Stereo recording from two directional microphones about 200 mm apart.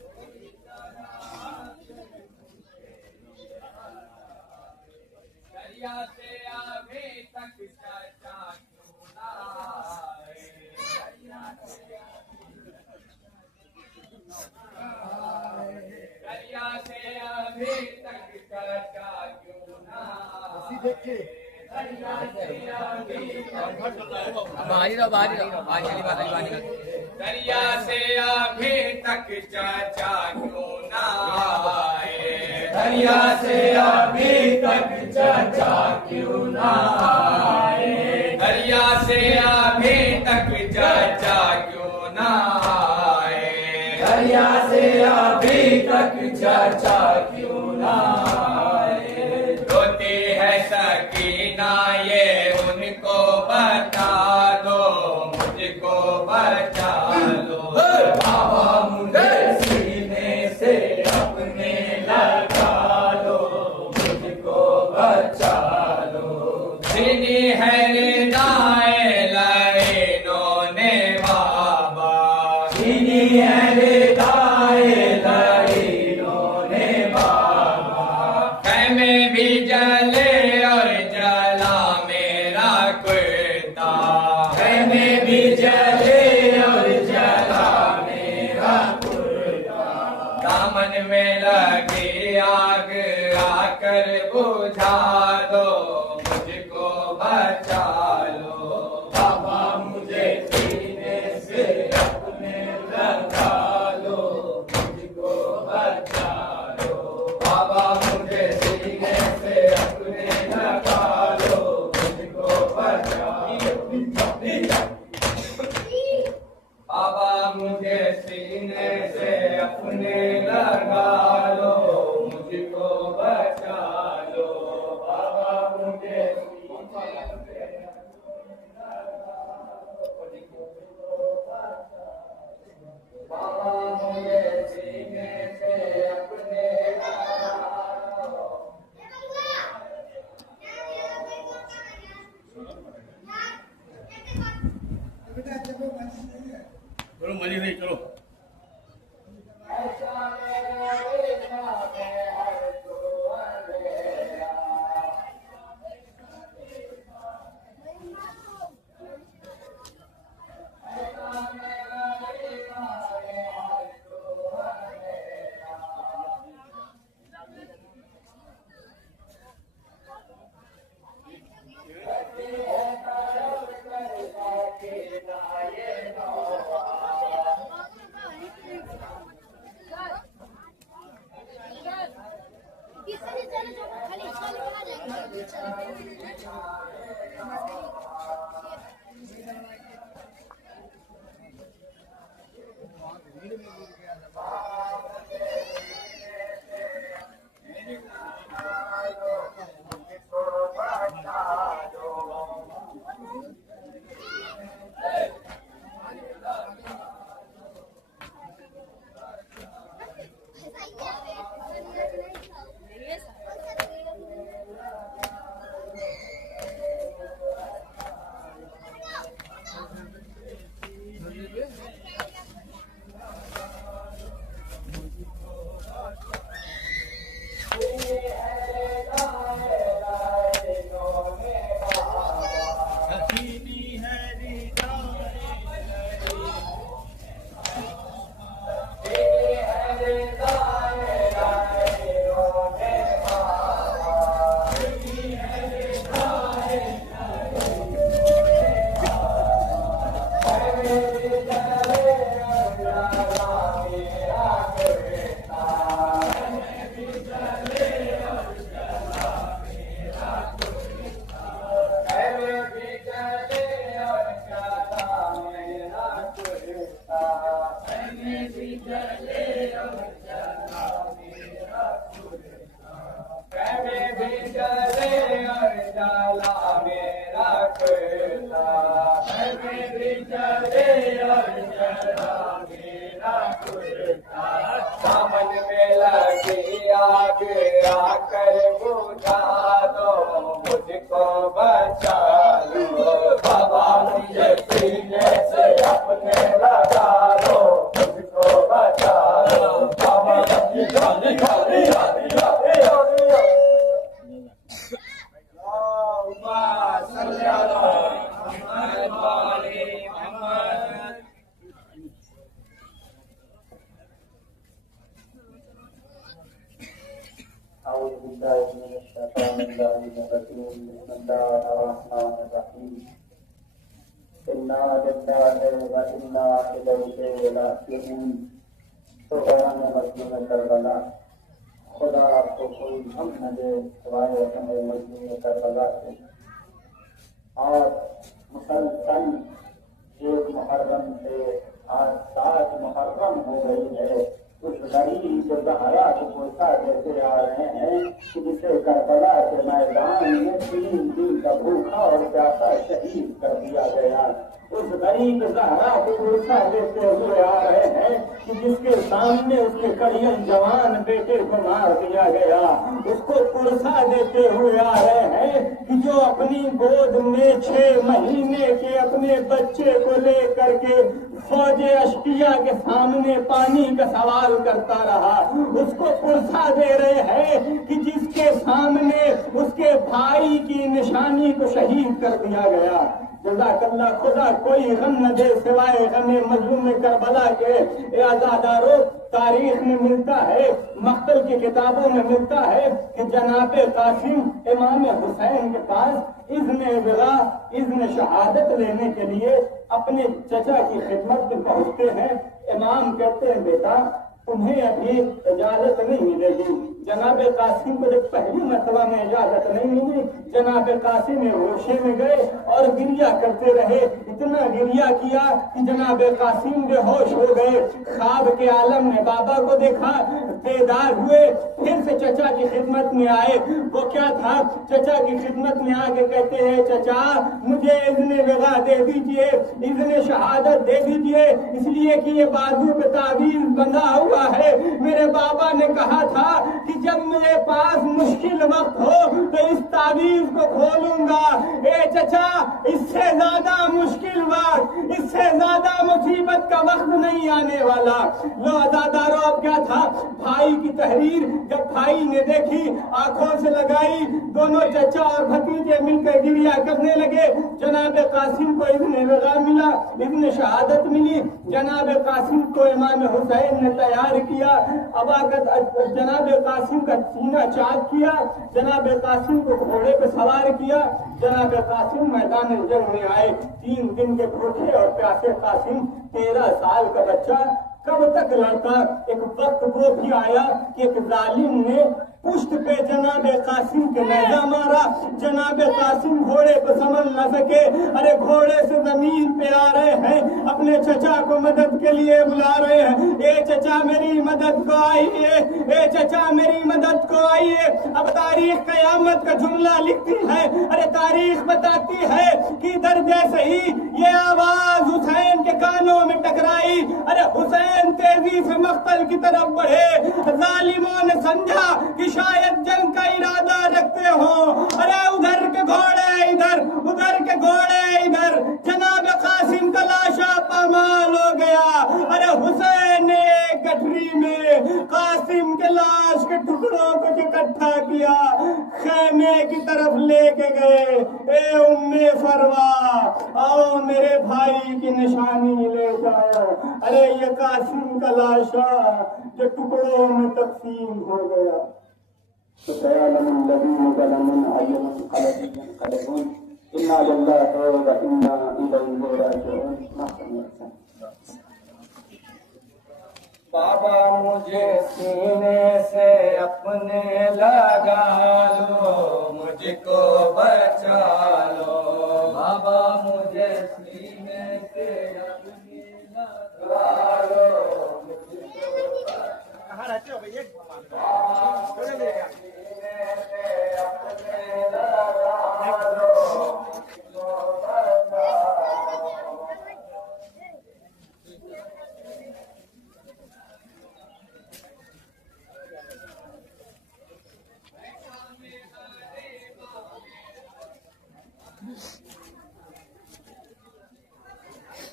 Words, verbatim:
से अभी तक चर्चा क्यों ना आए, दरिया से अभी तक चर्चा क्यों ना आए, दरिया से अभी दरिया से अभी तक चर्चा क्यों ना आए, दरिया से अभी तक चर्चा क्यों ना आए, दरिया से अभी तक चर्चा क्यों ना आए, दरिया से अभी तक चर्चा क्यों ना आए। रोती है सकीना ये उनको बता दो, मुझको बचा लो, बाबा मुझे सीने से अपने लगा लो, मुझको बचा लो। सीनी है रिदाए लाइनों ने बाबा, सीनी है रिदाए लाइनों ने बाबा, कैमे भी जले और जला मेरा कुर्ता, कैमे भी जले और जला मेरा कुर्ता, दामन में लगी आग आकर बुझा दो, मुझको बचा लो, बाबा मुझे सीने से अपने लगा लो, मुझको बचा लो, बाबा मुझे सीने से अपने लगा लो, मुझको बचा लो, बाबा मुझे सीने से अपने लगा लो, मुझको बचा लो, बाबा मुझे बाबा मुझे सीने से अपने लगा लो। चलो मनी भाई चलो। أعوذ بالله من الشيطان الرجيم بسم الله الرحمن الرحيم إنا لله وإنا إليه راجعون سبحان مظلوم کربلا خدا کو کوئی ہم نہ دے سوائے اپنے مظلوم کربلا سے اور مسلسل ایک محرم سے آج سات محرم ہو گئی ہے اس غریب زہرا کو پوچھا دیتے آ رہے ہیں کہ جسے کربلا کے میدان میں تین دن کا بھوکا اور پیاسا شہید کر دیا گیا اس غریب زہرا کو پوچھا دیتے ہوئے آ رہے ہیں کہ جس کے سامنے اس کے کڑیل جوان بیٹے کو مار دیا گیا اس کو پرسا دیتے ہوئے آ رہے ہیں کہ جو اپنی گود میں چھ مہینے کے اپنے بچے کو لے کر کے فوج اشقیہ کے سامنے پانی کا سوال کرتا رہا اس کو پرسا دے رہے ہیں کہ جس کے سامنے اس کے بھائی کی نشانی کو شہید کر دیا گیا جزاک اللہ خدا کوئی غم نہ دے سوائے غم مظلوم کربلا کے عزادارو تاریخ میں ملتا ہے مقتل کی کتابوں میں ملتا ہے کہ جناب قاسم امام حسین کے پاس اذن ولا اذن شہادت لینے کے لیے اپنے چچا کی خدمت میں پہنچتے ہیں امام کہتے ہیں بیٹا تمہیں ابھی اجازت نہیں ملے گی جناب قاسم کو جب پہلی مرتبہ میں اجازت نہیں ملی جناب قاسم روشے میں گئے اور گریا کرتے رہے اتنا گریا کیا کہ جناب قاسم بے ہوش ہو گئے خواب کے عالم میں بابا کو دیکھا بیدار ہوئے پھر سے چچا کی خدمت میں آئے وہ کیا تھا چچا کی خدمت میں آ کے کہتے ہیں چچا مجھے اذن وغا دے دیجئے اذن شہادت دے دیجئے اس لیے کہ یہ بازو پہ تعویذ بندھا ہوا ہے میرے بابا نے کہا تھا کہ جب میرے پاس مشکل وقت ہو تو اس تعویذ کو کھولوں گا اے چچا اس سے زیادہ مشکل وقت اس سے زیادہ مصیبت کا وقت نہیں آنے والا لو عزادارو اب کیا تھا بھائی کی تحریر جب بھائی نے دیکھی آنکھوں سے لگائی دونوں چچا اور بھتیجے مل کر گریا کرنے لگے جناب قاسم کو اذن وغا ملا اذن شہادت ملی جناب قاسم کو امام حسین نے تیار کیا اب جناب قاسم کا سینہ چاک کیا جناب قاسم کو گھوڑے پہ سوار کیا جناب قاسم میدان جنگ میں آئے تین دن کے بھوکے اور پیاسے قاسم تیرہ سال کا بچہ کب تک لڑتا ایک وقت وہ بھی آیا کہ ایک ظالم نے پشت پہ جناب قاسم کے نیزہ مارا جناب قاسم گھوڑے پہ سنبھل نہ سکے ارے گھوڑے سے زمین پہ آ رہے ہیں اپنے چچا کو مدد کے لیے بلا رہے ہیں اے چچا میری مدد کو آئیے اے چچا میری مدد کو آئیے اب تاریخ قیامت کا جملہ لکھتی ہے ارے تاریخ بتاتی ہے کہ درجے سے ہی یہ آواز حسین کے کانوں میں ٹکرائی ارے حسین تیزی سے مقتل کی طرف بڑھے ظالموں نے سمجھا کہ شاید جنگ کا ارادہ رکھتے ہوں ارے ادھر کے گھوڑے ادھر ادھر کے گھوڑے ادھر جناب قاسم کا لاشا پامال ہو گیا ارے حسین نے ایک گٹھری میں قاسم کے لاش کے ٹکڑوں کو اکٹھا کیا خیمے کی طرف لے کے گئے اے ام فروا آؤ میرے بھائی کی نشانی لے جاؤ ارے یہ قاسم کا لاشا جو ٹکڑوں میں تقسیم ہو گیا فسيعلم الذين ظلموا أي منقلب ينقلبون إنا لله وإنا إليه راجعون بابا مجھے سینے سے اپنے لگا لو مجھ کو بچا لو بابا مجھے سینے سے اپنے لگا لو مجھ کو بچا لو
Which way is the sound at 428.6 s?
Centre (ahead or behind).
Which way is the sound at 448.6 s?
Centre (ahead or behind).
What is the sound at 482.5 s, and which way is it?
Speech, centre (ahead or behind).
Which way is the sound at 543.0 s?
35° left (ahead or behind).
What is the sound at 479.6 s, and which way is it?
Speech, centre (ahead or behind).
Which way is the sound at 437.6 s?
Centre (ahead or behind).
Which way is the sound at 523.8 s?
Centre (ahead or behind).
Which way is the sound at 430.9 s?
Centre (ahead or behind).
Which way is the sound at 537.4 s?
Centre (ahead or behind).